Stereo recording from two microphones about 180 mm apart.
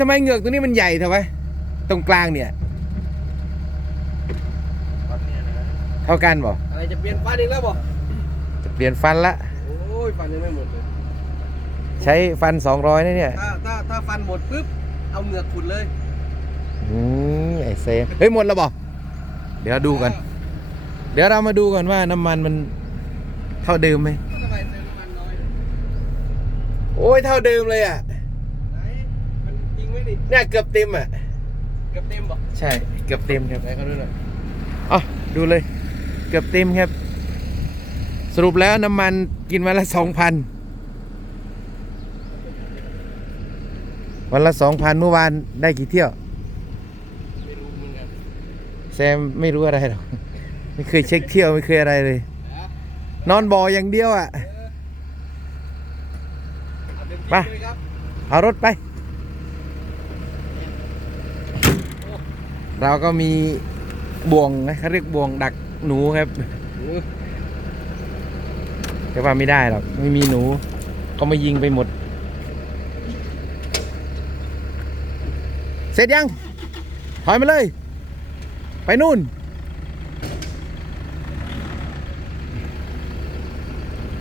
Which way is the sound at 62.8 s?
20° right (ahead or behind).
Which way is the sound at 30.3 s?
Centre (ahead or behind).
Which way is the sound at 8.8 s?
5° right (ahead or behind).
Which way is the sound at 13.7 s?
15° left (ahead or behind).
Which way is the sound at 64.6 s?
15° right (ahead or behind).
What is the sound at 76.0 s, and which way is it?
Speech, 25° right (ahead or behind).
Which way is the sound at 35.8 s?
75° right (ahead or behind).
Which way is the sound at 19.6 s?
15° right (ahead or behind).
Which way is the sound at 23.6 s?
20° right (ahead or behind).